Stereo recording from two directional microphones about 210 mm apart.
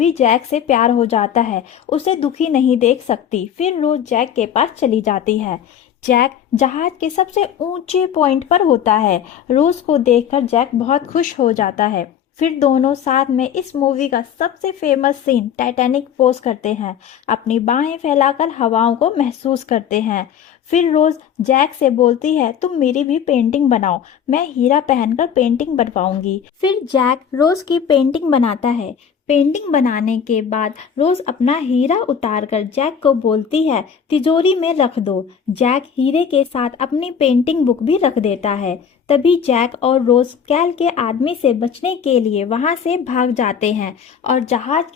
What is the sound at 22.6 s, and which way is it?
Speech, 35° left (ahead or behind).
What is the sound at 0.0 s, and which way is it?
Speech, 30° left (ahead or behind).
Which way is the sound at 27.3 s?
15° left (ahead or behind).